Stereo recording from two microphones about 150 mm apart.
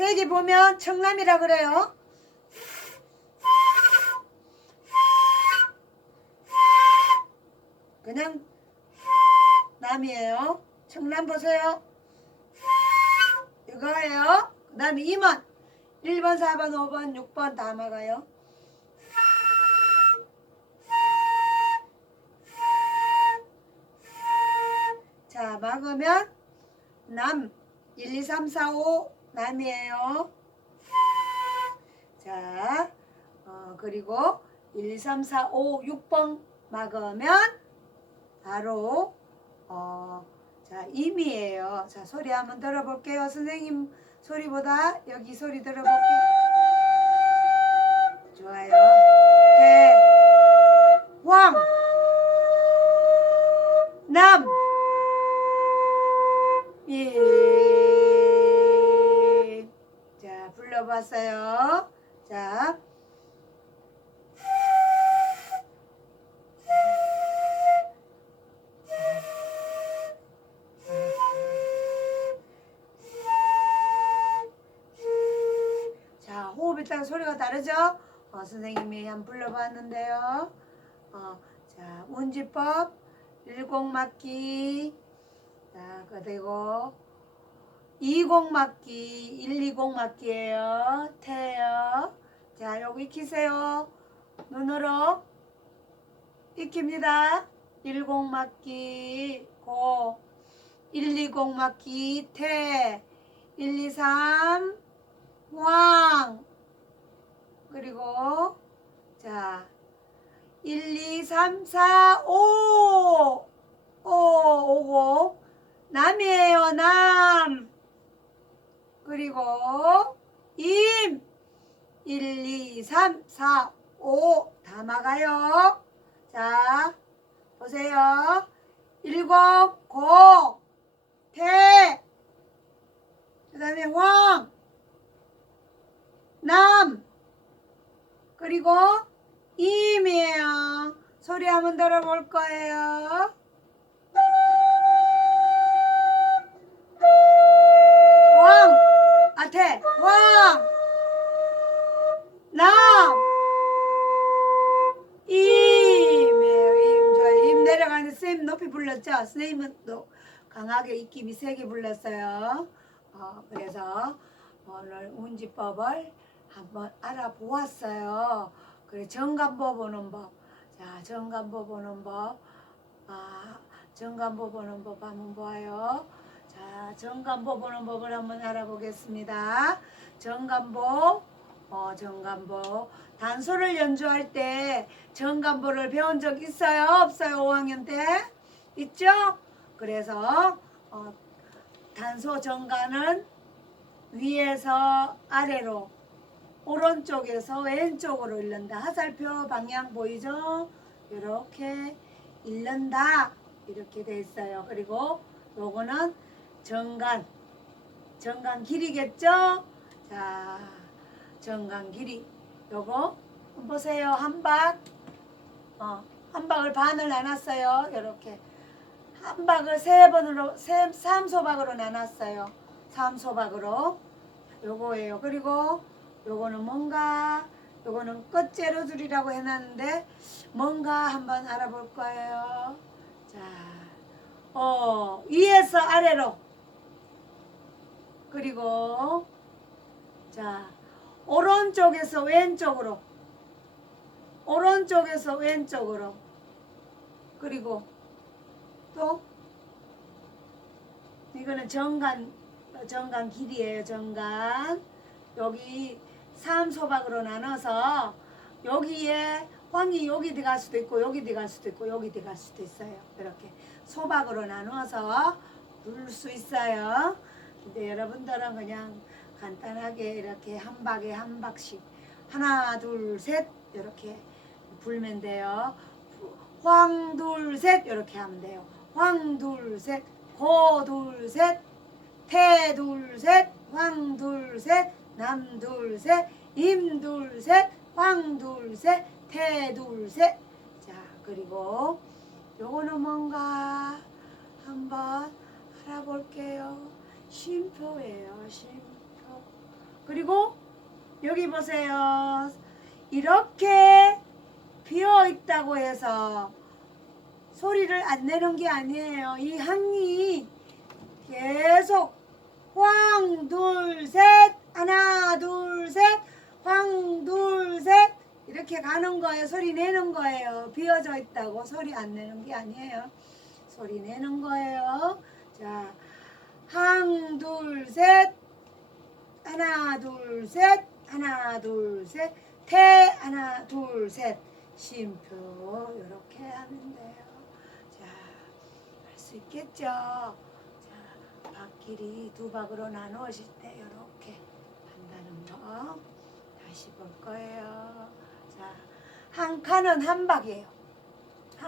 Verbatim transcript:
여기 보면 청남이라 그래요. 그냥 남이에요. 청남 보세요. 이거예요. 그 다음에 임원 일 번, 사 번, 오 번, 육 번 다 막아요. 자, 막으면 남 일, 이, 삼, 사, 오 남이에요. 자, 어, 그리고 일, 이, 삼, 사, 오, 육 번 막으면 바로 어, 자, 임이에요. 자, 소리 한번 들어볼게요. 선생님 소리보다 여기 소리 들어볼게요. 좋아요. 대, 황, 남, 이. 자, 불러봤어요. 자, 호흡에 따라 소리가 다르죠? 어, 선생님이 한번 불러봤는데요. 어, 자, 운지법, 일곡 맞기, 자, 그리고 이곡 맞기, 일, 이곡 맞기예요. 태요. 자, 여기 익히세요. 눈으로 익힙니다. 일곡 맞기, 고, 일, 이곡 맞기, 태, 일, 이, 삼, 왕. 그리고 자, 일, 이, 삼, 사, 오. 오, 오곡 남이에요. 남. 그리고 임. 일, 이, 삼, 사, 오 다 막아요. 자, 보세요. 일곡 곡, 태, 그 다음에 황, 남, 그리고 임이에요. 소리 한번 들어볼 거예요. 왕, 아, 태, 왕, 남, 임이에요. 임, 좋아요. 임 내려가는데 선생님 높이 불렀죠? 선생님은 또 강하게 입김이 세게 불렀어요. 어, 그래서 오늘 운지법을 한번 알아보았어요. 그래, 정간보 보는 법. 자, 정간보 보는 법. 아, 정간보 보는 법 한번 보아요. 자, 정간보 보는 법을 한번 알아보겠습니다. 정간보, 어, 정간보. 단소를 연주할 때 정간보를 배운 적 있어요? 없어요? 오 학년 때? 있죠? 그래서 어, 단소 정간은 위에서 아래로, 오른쪽에서 왼쪽으로 읽는다. 화살표 방향 보이죠? 이렇게 읽는다. 이렇게 돼 있어요. 그리고 요거는 정간, 정간 길이겠죠? 자, 정간 길이. 요거 보세요. 한 박, 어, 한 박을 반을 나눴어요. 이렇게 한 박을 세 번으로, 세, 삼소박으로 나눴어요. 삼소박으로. 요거예요. 그리고 요거는 뭔가, 요거는 끝째로 줄이라고 해놨는데 뭔가 한번 알아볼 거예요. 자, 어, 위에서 아래로. 그리고 자, 오른쪽에서 왼쪽으로, 오른쪽에서 왼쪽으로. 그리고 또 이거는 정간, 정간 길이에요. 정간. 여기 삼소박으로 나눠서 여기에 황이 여기 들어갈 수도 있고 여기 들어갈 수도 있고 여기 들어갈 수도 있어요. 이렇게 소박으로 나누어서 부를 수 있어요. 근데 여러분들은 그냥 간단하게 이렇게 한 박에 한 박씩 하나 둘 셋 이렇게 불면 돼요. 황 둘 셋 이렇게 하면 돼요. 황 둘 셋, 고 둘 셋, 태 둘 셋, 황 둘 셋, 남 둘 셋, 임 둘 셋, 황 둘 셋, 태 둘 셋. 자, 그리고 요거는 뭔가 한번 알아볼게요. 쉼표예요. 쉼표. 그리고 여기 보세요. 이렇게 비어 있다고 해서 소리를 안 내는 게 아니에요. 이 항이 계속 황 둘 셋, 하나 둘 셋, 황 둘 셋 이렇게 가는 거예요. 소리 내는 거예요. 비어져 있다고 소리 안 내는 게 아니에요. 소리 내는 거예요. 자, 항 둘 셋, 하나 둘 셋, 하나 둘 셋, 태 하나 둘 셋, 쉼표 이렇게 하면 돼요. 자, 할 수 있겠죠? 자, 박길이 두 박으로 나누어질 때 이렇게 한다는 거 다시 볼 거예요. 자, 한 칸은 한 박이에요.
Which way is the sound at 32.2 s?
Centre (ahead or behind).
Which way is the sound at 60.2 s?
5° right (ahead or behind).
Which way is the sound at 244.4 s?
5° right (ahead or behind).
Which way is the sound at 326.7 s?
5° right (ahead or behind).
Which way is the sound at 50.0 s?
20° left (ahead or behind).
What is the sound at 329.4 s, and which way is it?
A woman's voice, 5° right (ahead or behind).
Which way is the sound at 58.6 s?
65° left (ahead or behind).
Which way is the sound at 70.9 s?
Centre (ahead or behind).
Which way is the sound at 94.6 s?
Centre (ahead or behind).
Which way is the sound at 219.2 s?
Centre (ahead or behind).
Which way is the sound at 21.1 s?
5° right (ahead or behind).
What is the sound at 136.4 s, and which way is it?
Speech, 5° right (ahead or behind).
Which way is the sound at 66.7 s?
5° right (ahead or behind).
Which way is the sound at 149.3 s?
5° right (ahead or behind).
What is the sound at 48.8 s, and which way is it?
Music, 20° left (ahead or behind).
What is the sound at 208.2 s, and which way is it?
A woman's voice, centre (ahead or behind).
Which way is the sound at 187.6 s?
5° right (ahead or behind).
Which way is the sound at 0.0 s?
Centre (ahead or behind).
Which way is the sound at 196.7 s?
5° right (ahead or behind).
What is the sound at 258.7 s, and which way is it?
A woman's voice, 5° right (ahead or behind).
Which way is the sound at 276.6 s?
5° right (ahead or behind).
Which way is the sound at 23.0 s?
65° left (ahead or behind).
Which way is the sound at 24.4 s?
65° left (ahead or behind).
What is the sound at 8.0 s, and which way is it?
Speech, 5° right (ahead or behind).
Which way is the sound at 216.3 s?
5° left (ahead or behind).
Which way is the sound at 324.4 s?
5° right (ahead or behind).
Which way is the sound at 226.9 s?
Centre (ahead or behind).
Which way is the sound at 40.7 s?
5° right (ahead or behind).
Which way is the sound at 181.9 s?
5° right (ahead or behind).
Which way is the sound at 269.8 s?
5° right (ahead or behind).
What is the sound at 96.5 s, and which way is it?
Child singing, centre (ahead or behind).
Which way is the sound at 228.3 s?
Centre (ahead or behind).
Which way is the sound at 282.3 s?
5° right (ahead or behind).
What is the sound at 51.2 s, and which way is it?
Music, 5° right (ahead or behind).